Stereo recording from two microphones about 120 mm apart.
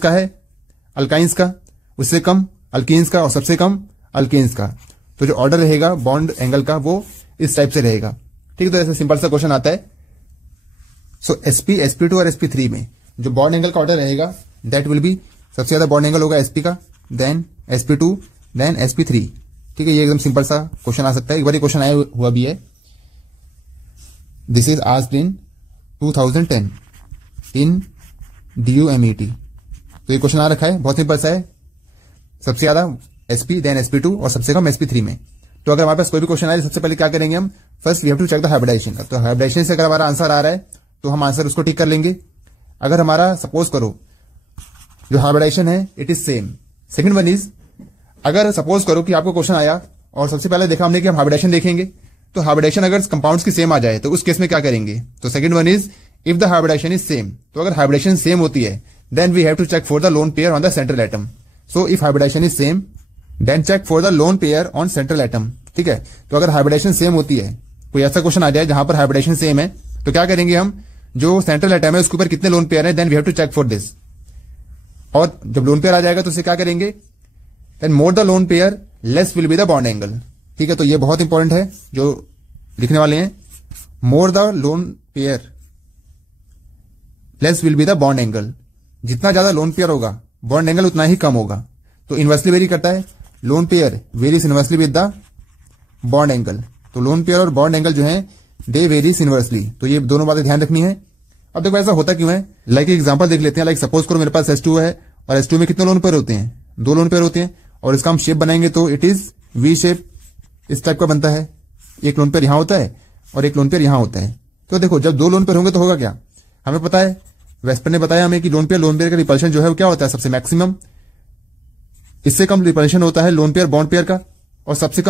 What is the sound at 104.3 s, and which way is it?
Speech, 15° right (ahead or behind).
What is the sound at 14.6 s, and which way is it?
A man's voice, 30° right (ahead or behind).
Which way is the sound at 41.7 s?
25° right (ahead or behind).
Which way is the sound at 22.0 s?
45° right (ahead or behind).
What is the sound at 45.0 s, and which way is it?
Speech, 30° right (ahead or behind).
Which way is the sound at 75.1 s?
15° right (ahead or behind).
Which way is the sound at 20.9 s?
20° right (ahead or behind).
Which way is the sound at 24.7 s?
45° right (ahead or behind).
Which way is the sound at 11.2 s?
25° right (ahead or behind).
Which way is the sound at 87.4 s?
10° right (ahead or behind).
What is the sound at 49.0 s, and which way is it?
Speech, 15° right (ahead or behind).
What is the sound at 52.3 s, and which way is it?
Speech, 5° right (ahead or behind).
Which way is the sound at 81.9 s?
15° right (ahead or behind).